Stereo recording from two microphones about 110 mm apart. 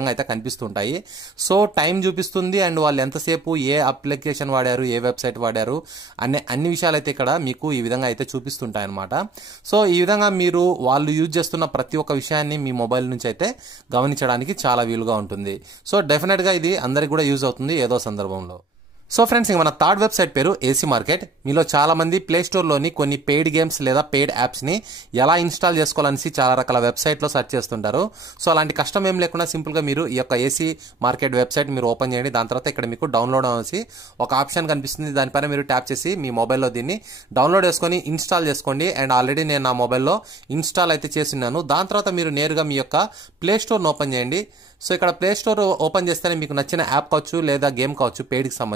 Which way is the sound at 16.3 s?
40° right (ahead or behind).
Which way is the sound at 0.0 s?
40° right (ahead or behind).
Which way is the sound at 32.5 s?
40° right (ahead or behind).